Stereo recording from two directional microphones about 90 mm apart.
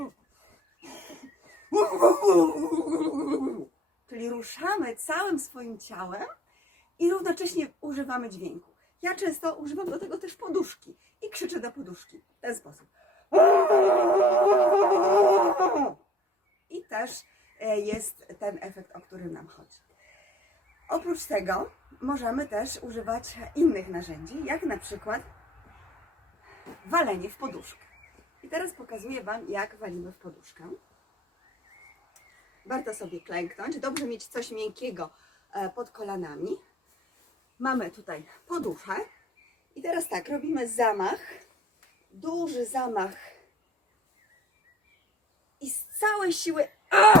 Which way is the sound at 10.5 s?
25° right (ahead or behind).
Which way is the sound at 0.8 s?
25° right (ahead or behind).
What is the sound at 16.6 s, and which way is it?
Speech, 25° right (ahead or behind).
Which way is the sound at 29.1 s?
20° right (ahead or behind).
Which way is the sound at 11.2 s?
25° right (ahead or behind).